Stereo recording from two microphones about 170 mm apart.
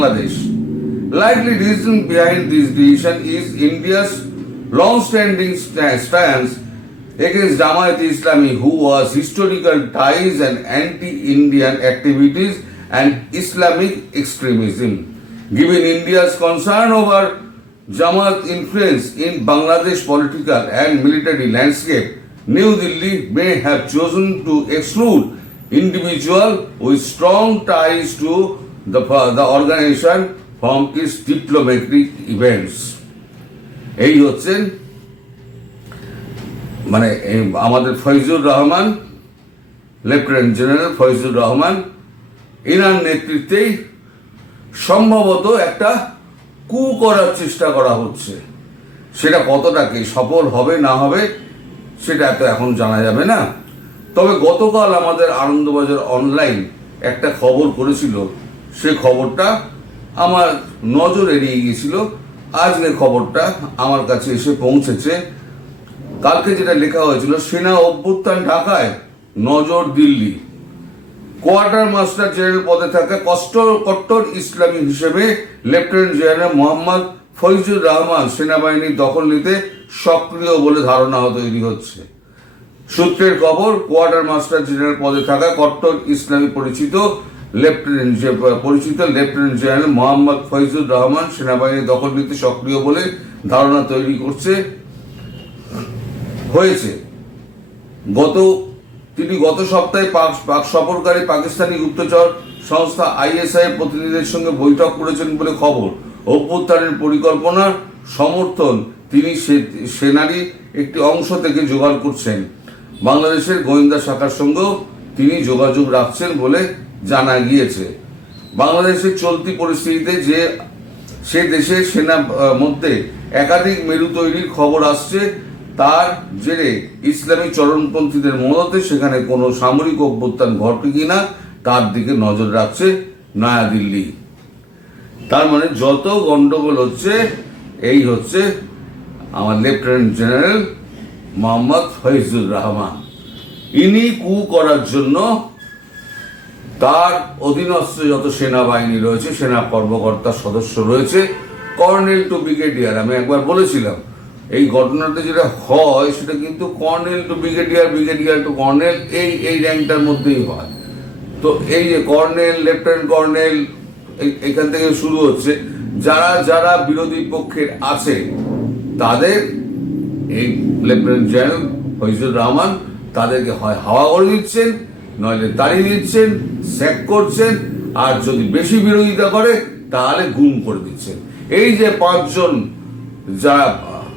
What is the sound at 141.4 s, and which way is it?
A man's voice, 15° right (ahead or behind).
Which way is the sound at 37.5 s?
15° right (ahead or behind).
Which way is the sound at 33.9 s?
15° right (ahead or behind).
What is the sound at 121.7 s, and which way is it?
A man's voice, 15° right (ahead or behind).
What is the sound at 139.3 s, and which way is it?
A man's voice, 15° right (ahead or behind).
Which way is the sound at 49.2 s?
15° right (ahead or behind).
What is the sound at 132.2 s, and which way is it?
A man's voice, 15° right (ahead or behind).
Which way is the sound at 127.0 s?
15° right (ahead or behind).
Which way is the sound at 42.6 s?
15° right (ahead or behind).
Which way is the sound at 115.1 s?
15° right (ahead or behind).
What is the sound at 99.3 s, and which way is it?
Speech, 15° right (ahead or behind).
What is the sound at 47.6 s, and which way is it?
A man's voice, 15° right (ahead or behind).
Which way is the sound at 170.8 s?
15° right (ahead or behind).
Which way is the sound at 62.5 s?
15° right (ahead or behind).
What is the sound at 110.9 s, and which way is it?
Speech, 15° right (ahead or behind).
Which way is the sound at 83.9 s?
15° right (ahead or behind).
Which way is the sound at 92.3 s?
15° right (ahead or behind).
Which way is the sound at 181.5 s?
15° right (ahead or behind).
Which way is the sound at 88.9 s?
15° right (ahead or behind).